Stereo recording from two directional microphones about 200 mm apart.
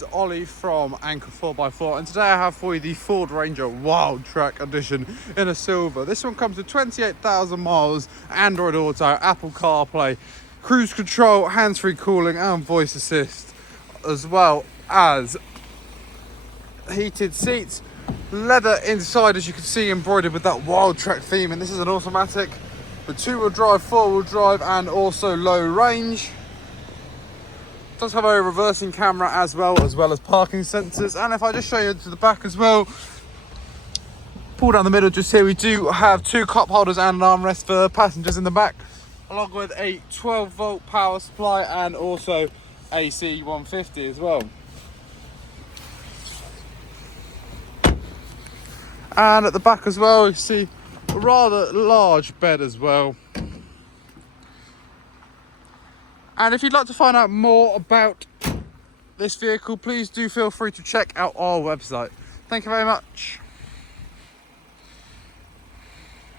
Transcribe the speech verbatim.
Ollie from Anchor four by four, and today I have for you the Ford Ranger Wildtrak Edition in a silver. This one comes with twenty-eight thousand miles, Android Auto, Apple CarPlay, cruise control, hands-free cooling and voice assist, as well as heated seats, leather inside as you can see, embroidered with that Wildtrak theme. And this is an automatic with two-wheel drive, four-wheel drive and also low range. Does have a reversing camera as well, as well as parking sensors. And if I just show you to the back as well, pull down the middle just here, we do have two cup holders and an armrest for passengers in the back, along with a twelve volt power supply and also A C one fifty as well. And at the back as well, you see a rather large bed as well. And if you'd like to find out more about this vehicle, please do feel free to check out our website. Thank you very much.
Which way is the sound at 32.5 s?
Centre (ahead or behind).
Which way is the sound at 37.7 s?
15° left (ahead or behind).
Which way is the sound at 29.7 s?
25° left (ahead or behind).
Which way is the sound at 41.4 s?
20° left (ahead or behind).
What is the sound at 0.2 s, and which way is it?
Speech, 15° right (ahead or behind).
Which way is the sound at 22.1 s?
10° left (ahead or behind).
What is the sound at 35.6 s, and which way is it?
Speech, 5° left (ahead or behind).